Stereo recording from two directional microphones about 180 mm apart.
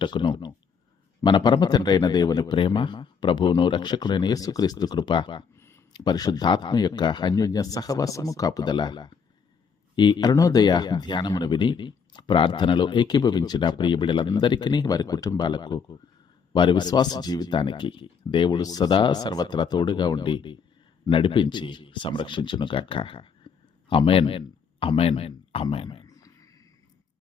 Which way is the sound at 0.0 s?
25° left (ahead or behind).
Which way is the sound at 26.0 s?
20° left (ahead or behind).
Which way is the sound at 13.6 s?
25° left (ahead or behind).